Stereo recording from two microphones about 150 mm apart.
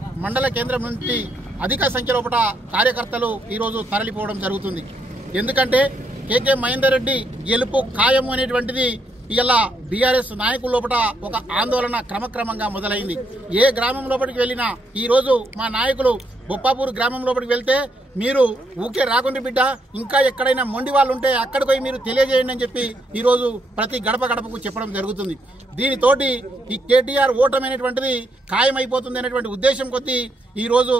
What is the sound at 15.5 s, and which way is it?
Speech, 10° right (ahead or behind).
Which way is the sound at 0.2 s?
10° right (ahead or behind).